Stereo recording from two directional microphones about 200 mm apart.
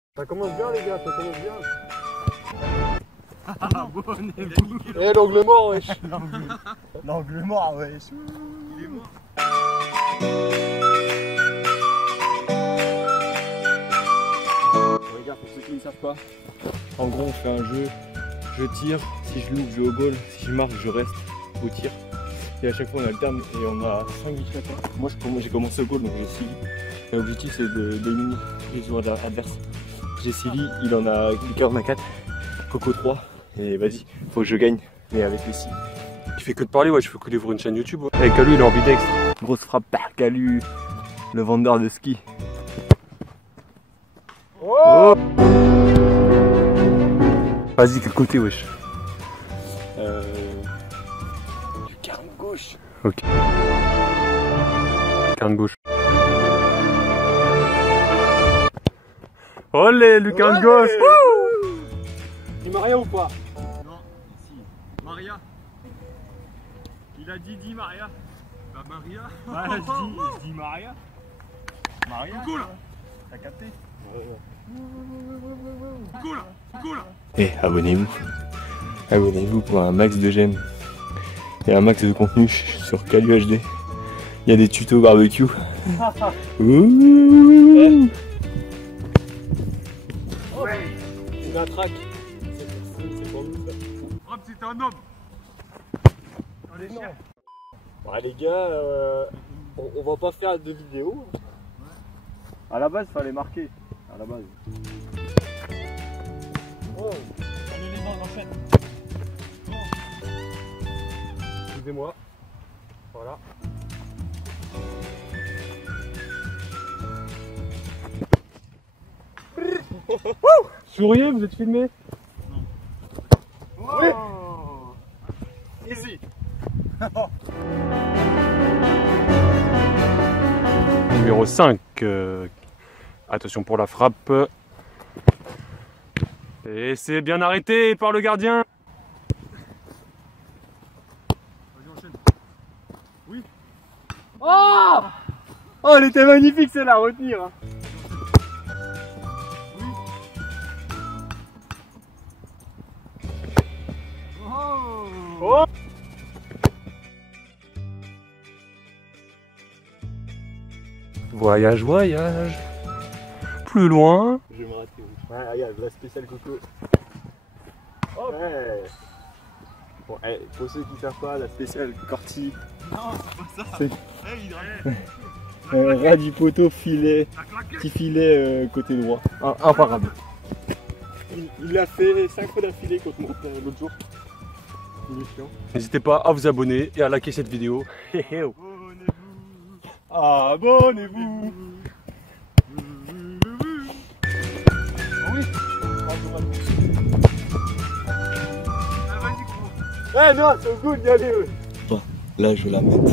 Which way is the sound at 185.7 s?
Centre (ahead or behind).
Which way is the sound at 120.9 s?
30° right (ahead or behind).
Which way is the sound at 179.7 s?
15° right (ahead or behind).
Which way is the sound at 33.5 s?
15° left (ahead or behind).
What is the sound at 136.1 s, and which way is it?
Speech, 5° left (ahead or behind).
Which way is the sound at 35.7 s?
Centre (ahead or behind).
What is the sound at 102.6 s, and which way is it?
Speech, 15° left (ahead or behind).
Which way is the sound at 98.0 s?
30° left (ahead or behind).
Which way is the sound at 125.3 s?
Centre (ahead or behind).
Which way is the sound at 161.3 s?
15° right (ahead or behind).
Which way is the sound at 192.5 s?
40° left (ahead or behind).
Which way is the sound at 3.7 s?
5° right (ahead or behind).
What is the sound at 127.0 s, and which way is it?
Speech, 15° left (ahead or behind).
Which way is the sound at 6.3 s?
Centre (ahead or behind).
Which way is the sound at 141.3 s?
20° left (ahead or behind).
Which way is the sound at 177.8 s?
40° left (ahead or behind).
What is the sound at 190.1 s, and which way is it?
Speech, 40° left (ahead or behind).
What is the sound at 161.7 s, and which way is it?
Music, centre (ahead or behind).